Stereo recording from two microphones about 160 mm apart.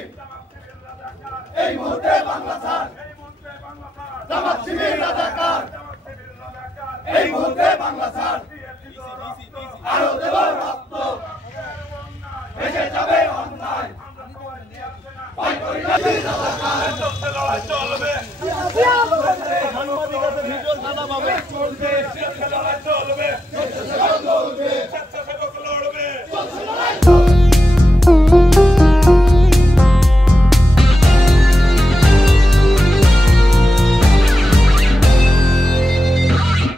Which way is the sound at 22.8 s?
70° right (ahead or behind).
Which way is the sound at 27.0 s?
Centre (ahead or behind).